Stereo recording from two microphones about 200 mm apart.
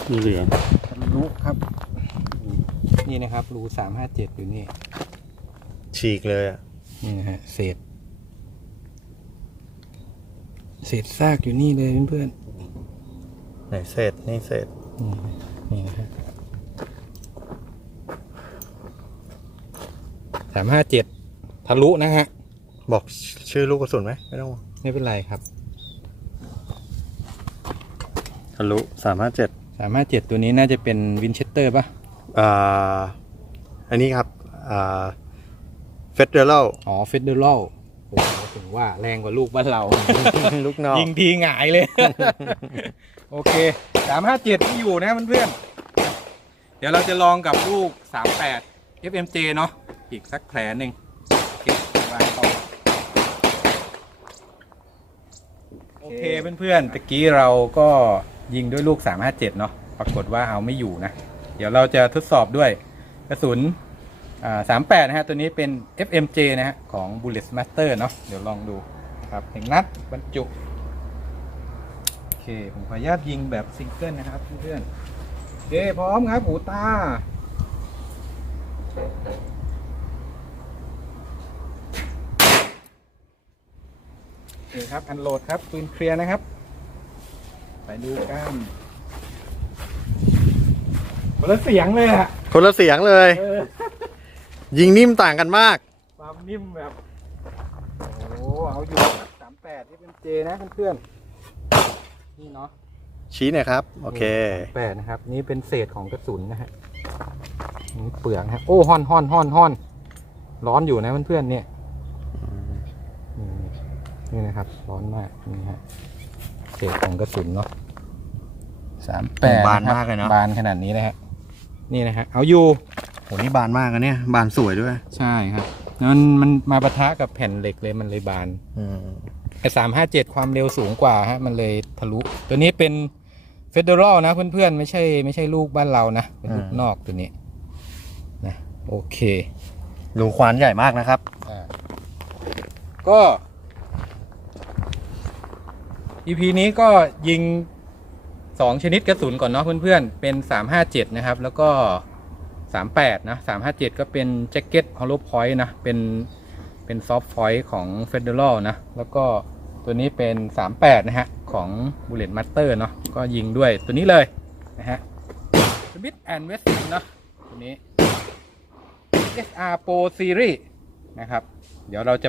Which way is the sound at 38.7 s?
40° right (ahead or behind).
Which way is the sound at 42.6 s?
Centre (ahead or behind).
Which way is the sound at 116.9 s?
15° right (ahead or behind).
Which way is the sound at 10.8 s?
45° right (ahead or behind).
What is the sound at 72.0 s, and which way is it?
Speech, 5° right (ahead or behind).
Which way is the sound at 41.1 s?
40° right (ahead or behind).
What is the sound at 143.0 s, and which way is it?
Speech, 30° right (ahead or behind).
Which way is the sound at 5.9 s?
Centre (ahead or behind).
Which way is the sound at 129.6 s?
35° right (ahead or behind).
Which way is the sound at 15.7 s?
35° right (ahead or behind).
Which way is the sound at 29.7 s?
40° right (ahead or behind).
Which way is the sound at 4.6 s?
10° right (ahead or behind).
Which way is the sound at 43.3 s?
5° right (ahead or behind).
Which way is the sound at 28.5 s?
5° left (ahead or behind).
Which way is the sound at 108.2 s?
20° right (ahead or behind).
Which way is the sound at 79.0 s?
55° right (ahead or behind).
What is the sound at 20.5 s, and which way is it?
Speech, 40° right (ahead or behind).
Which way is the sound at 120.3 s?
25° right (ahead or behind).